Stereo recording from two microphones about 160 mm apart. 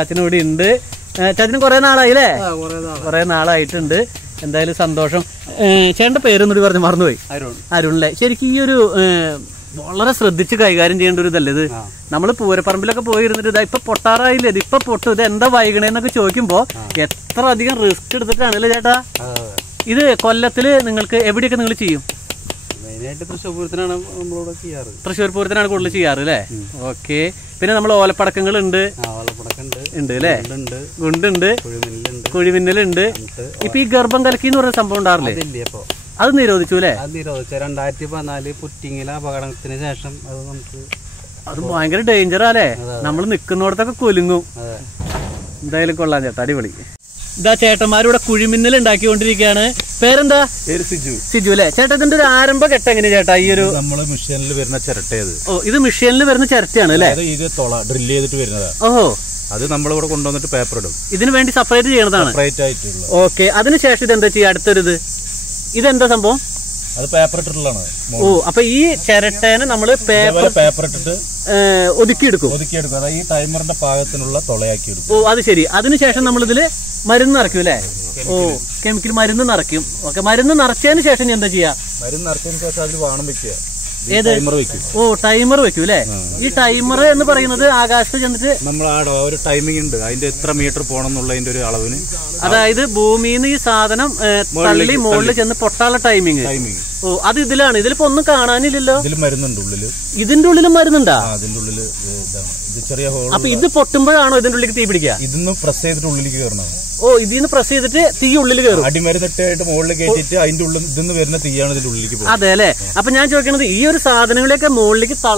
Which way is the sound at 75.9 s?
25° right (ahead or behind).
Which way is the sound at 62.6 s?
25° right (ahead or behind).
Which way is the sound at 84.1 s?
25° right (ahead or behind).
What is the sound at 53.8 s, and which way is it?
Speech, 60° right (ahead or behind).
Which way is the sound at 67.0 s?
40° right (ahead or behind).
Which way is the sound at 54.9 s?
Centre (ahead or behind).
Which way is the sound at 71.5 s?
15° right (ahead or behind).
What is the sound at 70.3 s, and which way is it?
Cricket, 45° right (ahead or behind).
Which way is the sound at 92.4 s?
10° right (ahead or behind).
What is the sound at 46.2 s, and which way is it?
Cricket, 15° right (ahead or behind).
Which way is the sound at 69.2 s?
5° right (ahead or behind).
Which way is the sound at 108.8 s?
60° right (ahead or behind).